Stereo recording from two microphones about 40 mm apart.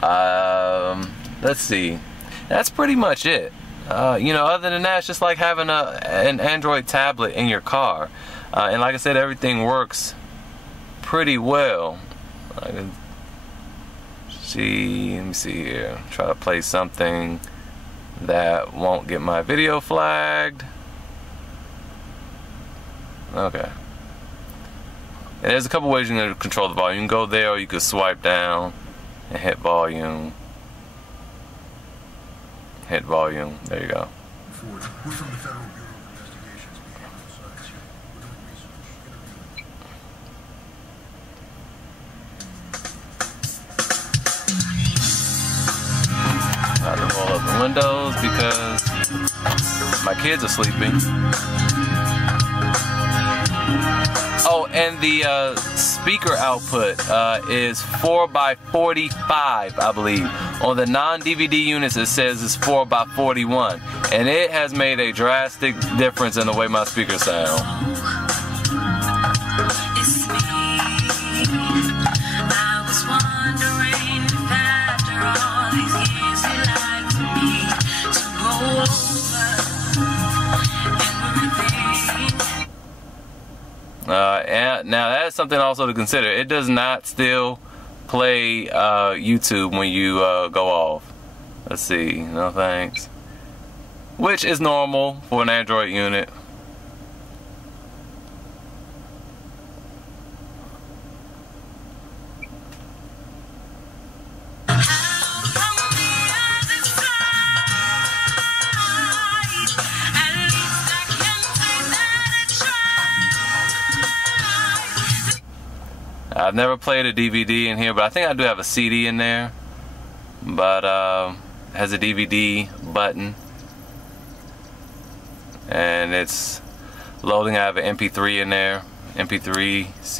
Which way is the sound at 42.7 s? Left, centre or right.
Centre.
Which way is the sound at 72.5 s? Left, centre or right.
Centre.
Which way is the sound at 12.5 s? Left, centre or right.
Centre.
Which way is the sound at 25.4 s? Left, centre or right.
Centre.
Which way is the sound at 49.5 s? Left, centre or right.
Left.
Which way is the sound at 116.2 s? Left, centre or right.
Centre.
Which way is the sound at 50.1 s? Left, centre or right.
Centre.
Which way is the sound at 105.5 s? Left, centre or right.
Centre.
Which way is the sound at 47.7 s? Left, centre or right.
Centre.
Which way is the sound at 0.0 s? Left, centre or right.
Centre.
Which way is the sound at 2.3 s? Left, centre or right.
Centre.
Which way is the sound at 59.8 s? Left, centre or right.
Centre.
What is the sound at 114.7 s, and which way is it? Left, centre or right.
Music, centre.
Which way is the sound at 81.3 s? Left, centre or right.
Left.